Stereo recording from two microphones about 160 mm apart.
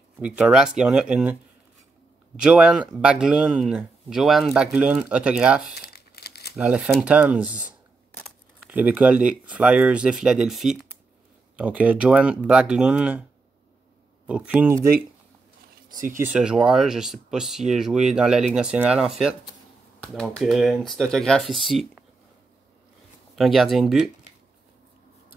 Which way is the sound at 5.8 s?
85° left.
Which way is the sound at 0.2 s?
5° right (ahead or behind).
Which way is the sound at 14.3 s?
5° right (ahead or behind).